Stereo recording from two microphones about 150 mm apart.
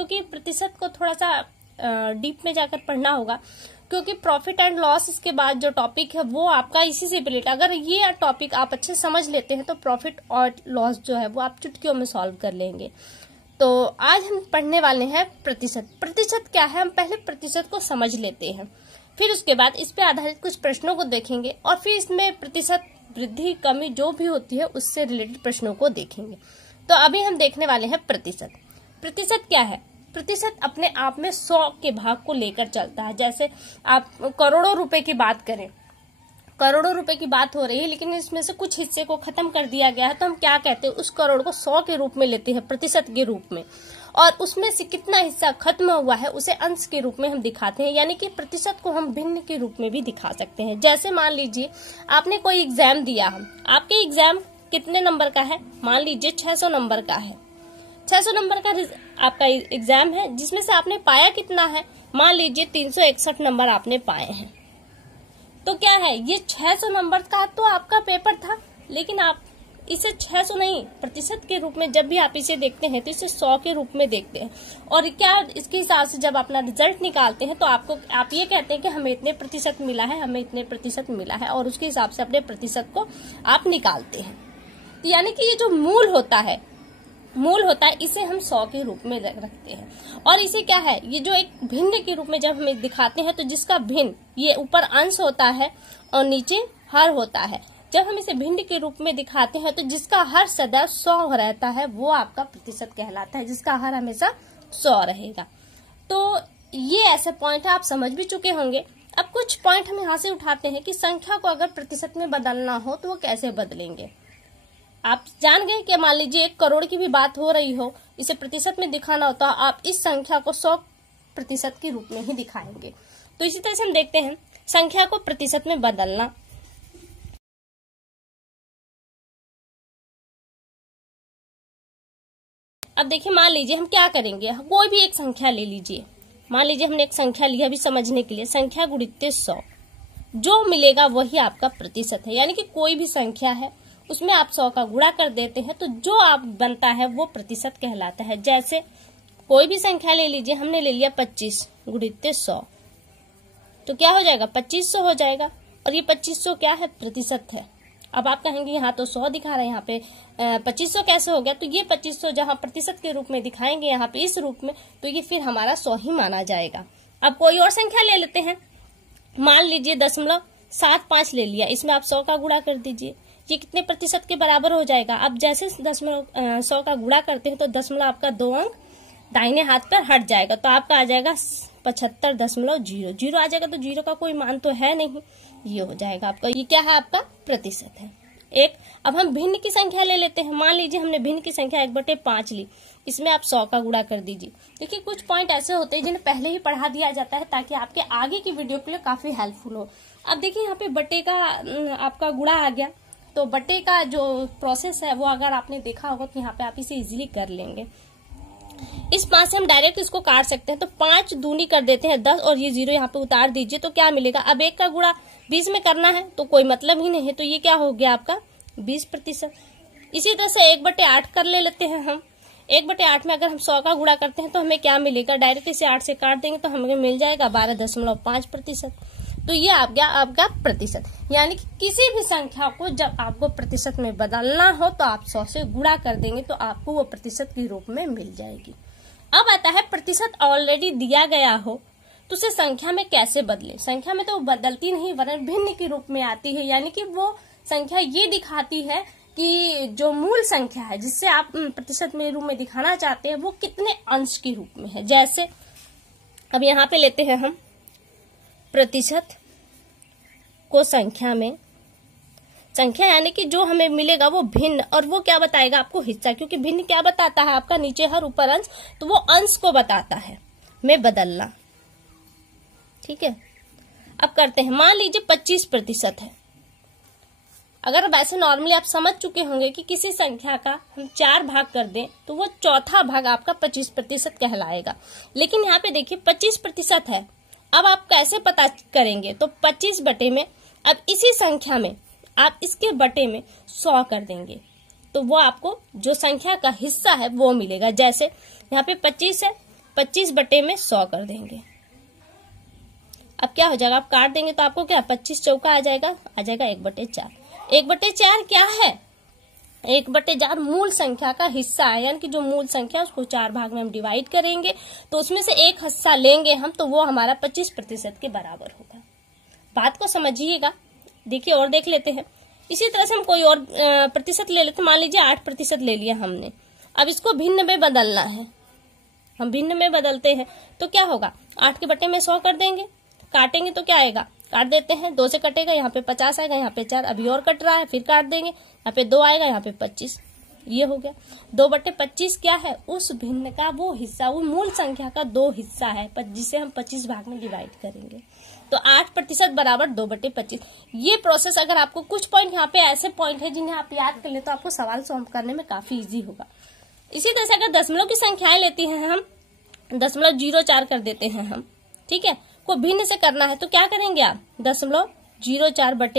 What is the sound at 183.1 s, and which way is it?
A woman's voice, 50° right (ahead or behind).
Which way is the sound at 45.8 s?
30° right (ahead or behind).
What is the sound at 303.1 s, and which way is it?
A woman's voice, 45° right (ahead or behind).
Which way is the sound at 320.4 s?
35° right (ahead or behind).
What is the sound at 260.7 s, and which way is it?
A woman's voice, 50° right (ahead or behind).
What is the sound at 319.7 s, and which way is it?
A woman's voice, 50° right (ahead or behind).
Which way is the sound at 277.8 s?
35° right (ahead or behind).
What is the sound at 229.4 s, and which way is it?
A woman's voice, 35° right (ahead or behind).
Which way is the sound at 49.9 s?
45° right (ahead or behind).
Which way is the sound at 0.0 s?
40° right (ahead or behind).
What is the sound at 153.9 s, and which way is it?
A woman's voice, 45° right (ahead or behind).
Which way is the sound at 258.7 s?
55° right (ahead or behind).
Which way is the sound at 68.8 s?
35° right (ahead or behind).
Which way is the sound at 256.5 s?
45° right (ahead or behind).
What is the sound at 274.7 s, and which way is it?
A woman's voice, 40° right (ahead or behind).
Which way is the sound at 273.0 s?
60° right (ahead or behind).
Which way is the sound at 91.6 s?
30° right (ahead or behind).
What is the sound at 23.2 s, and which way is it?
A woman's voice, 40° right (ahead or behind).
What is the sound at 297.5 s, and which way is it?
A woman's voice, 40° right (ahead or behind).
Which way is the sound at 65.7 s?
40° right (ahead or behind).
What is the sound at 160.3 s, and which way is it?
A woman's voice, 35° right (ahead or behind).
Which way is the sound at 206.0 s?
25° right (ahead or behind).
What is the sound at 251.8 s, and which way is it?
A woman's voice, 25° right (ahead or behind).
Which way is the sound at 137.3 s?
40° right (ahead or behind).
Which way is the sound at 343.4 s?
45° right (ahead or behind).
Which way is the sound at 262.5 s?
50° right (ahead or behind).